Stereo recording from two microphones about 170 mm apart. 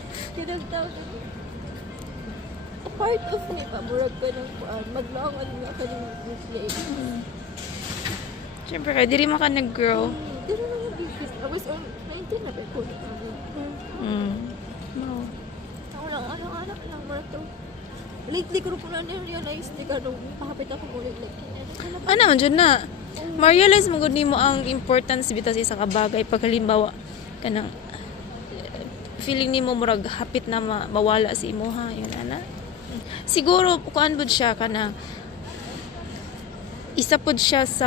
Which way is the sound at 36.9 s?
25° left (ahead or behind).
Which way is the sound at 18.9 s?
20° right (ahead or behind).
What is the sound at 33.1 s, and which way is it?
A woman's voice, 30° left (ahead or behind).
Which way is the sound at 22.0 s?
35° left (ahead or behind).